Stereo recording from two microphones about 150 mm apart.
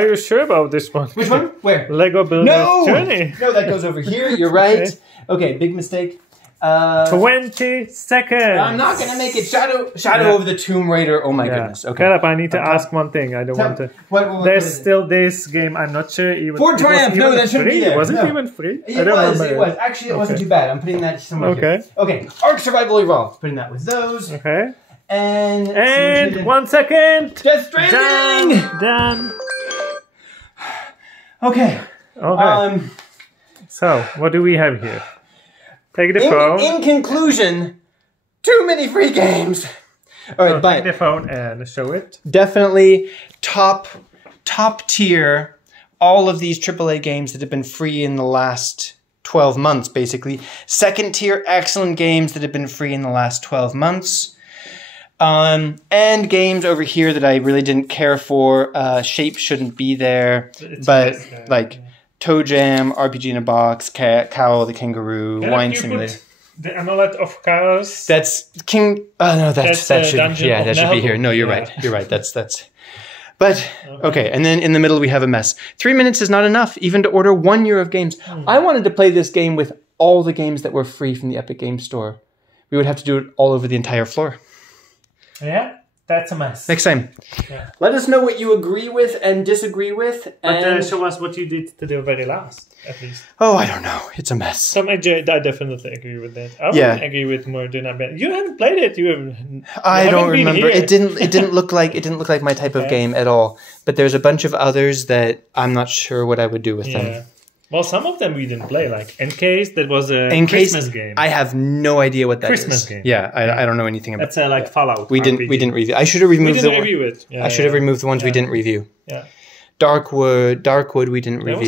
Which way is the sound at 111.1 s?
Centre (ahead or behind).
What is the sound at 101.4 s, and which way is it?
Speech, 10° right (ahead or behind).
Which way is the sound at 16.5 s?
90° left.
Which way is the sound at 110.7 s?
90° right.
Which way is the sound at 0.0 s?
20° right (ahead or behind).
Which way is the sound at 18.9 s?
25° right (ahead or behind).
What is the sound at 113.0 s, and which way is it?
Speech, centre (ahead or behind).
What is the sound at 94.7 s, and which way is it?
Speech, 70° right (ahead or behind).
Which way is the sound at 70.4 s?
10° right (ahead or behind).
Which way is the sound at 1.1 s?
55° left (ahead or behind).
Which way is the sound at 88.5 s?
40° right (ahead or behind).